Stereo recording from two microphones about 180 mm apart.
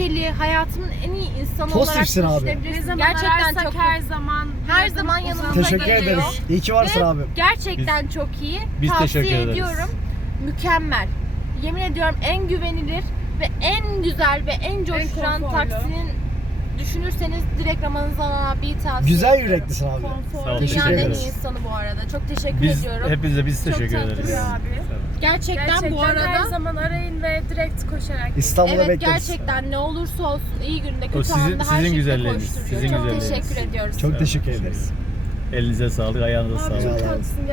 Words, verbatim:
Hayatımın en iyi insanı Pozitifsin olarak düşünebilirsin. Gerçekten çok her zaman her zaman yanımıza teşekkür geliyor. Teşekkür ederiz. İyi ki varsın abi. Gerçekten biz, çok iyi. Biz Tavsiye ediyorum. Mükemmel. Yemin ediyorum en güvenilir ve en güzel ve en coşturan taksinin düşünürseniz direkt Ramazan abi tavsiye Güzel yüreklisin abi. Konfor. Dünyanın en iyi insanı bu arada. Çok teşekkür biz, ediyorum. Hepinize biz teşekkür çok ederiz. Abi. Gerçekten, gerçekten bu arada her zaman arayın ve direkt koşarak. İstanbul'a evet, bekleriz. Gerçekten ne olursa olsun iyi günde kötü sizin, anda her şeyde koşturuyor. Sizin çok teşekkür ediyoruz. Çok teşekkür ederiz. Elinize sağlık, ayağınıza sağlık.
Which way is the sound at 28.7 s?
25° right (ahead or behind).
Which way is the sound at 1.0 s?
10° right (ahead or behind).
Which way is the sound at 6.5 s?
40° right (ahead or behind).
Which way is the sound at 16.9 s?
10° right (ahead or behind).